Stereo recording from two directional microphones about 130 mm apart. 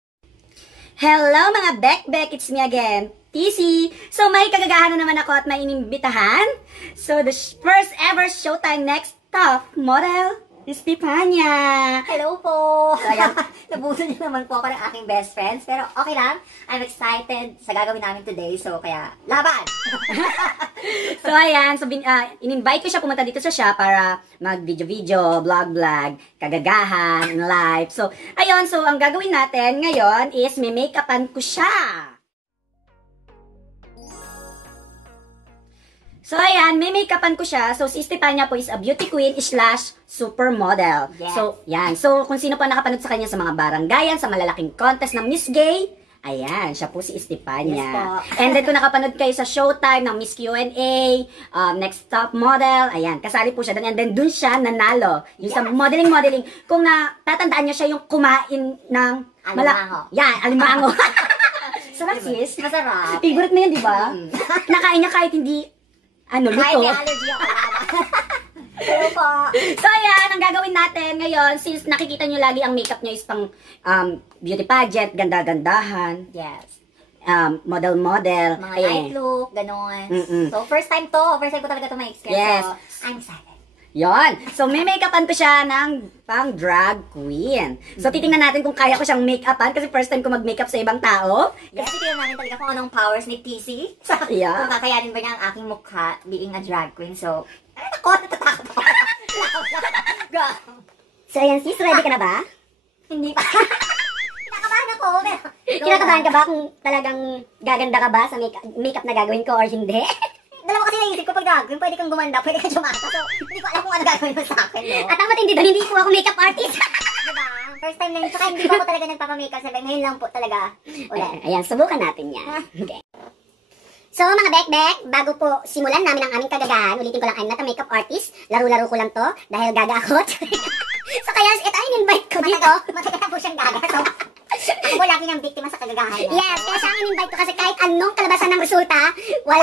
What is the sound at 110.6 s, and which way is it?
A woman's voice, 20° left (ahead or behind).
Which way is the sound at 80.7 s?
25° left (ahead or behind).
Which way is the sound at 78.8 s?
25° left (ahead or behind).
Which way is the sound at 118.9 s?
20° left (ahead or behind).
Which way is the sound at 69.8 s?
5° right (ahead or behind).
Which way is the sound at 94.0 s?
20° left (ahead or behind).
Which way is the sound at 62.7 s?
20° left (ahead or behind).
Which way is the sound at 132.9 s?
20° left (ahead or behind).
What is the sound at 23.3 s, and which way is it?
A woman's voice, 5° right (ahead or behind).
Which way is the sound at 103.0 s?
20° left (ahead or behind).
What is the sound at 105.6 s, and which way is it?
A child's voice, 5° right (ahead or behind).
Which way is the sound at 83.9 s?
Centre (ahead or behind).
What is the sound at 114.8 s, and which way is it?
Speech, 10° right (ahead or behind).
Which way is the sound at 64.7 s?
5° right (ahead or behind).